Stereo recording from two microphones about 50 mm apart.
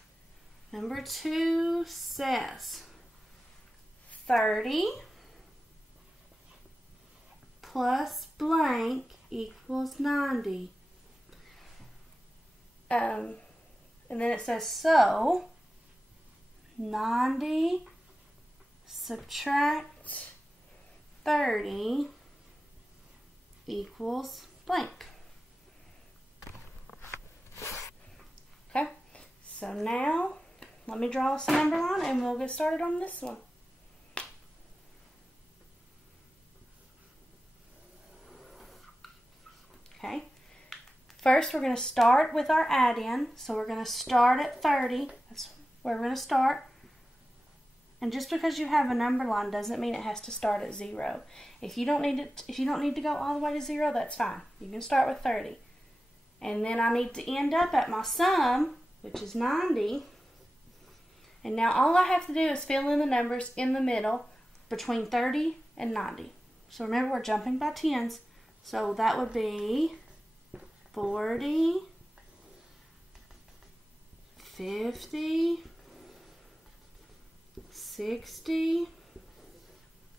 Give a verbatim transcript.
Number two says thirty plus blank equals ninety. Um, and then it says, so ninety subtract thirty equals blank. Okay, so now let me draw us a number line and we'll get started on this one. Okay, first we're going to start with our add-in. So we're going to start at thirty. That's where we're going to start. And just because you have a number line doesn't mean it has to start at zero. If you don't need it, if you don't need to go all the way to zero, that's fine. You can start with thirty. And then I need to end up at my sum, which is ninety. And now all I have to do is fill in the numbers in the middle between thirty and ninety. So remember, we're jumping by tens. So that would be forty, fifty, sixty,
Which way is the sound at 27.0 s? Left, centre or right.
Left.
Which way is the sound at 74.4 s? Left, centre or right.
Centre.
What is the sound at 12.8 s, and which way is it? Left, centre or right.
A woman's voice, left.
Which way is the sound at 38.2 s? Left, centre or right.
Centre.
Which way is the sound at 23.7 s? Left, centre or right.
Centre.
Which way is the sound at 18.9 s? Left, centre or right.
Centre.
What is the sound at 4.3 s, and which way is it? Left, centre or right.
A woman's voice, centre.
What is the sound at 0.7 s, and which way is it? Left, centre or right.
Speech, centre.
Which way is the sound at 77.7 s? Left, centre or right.
Centre.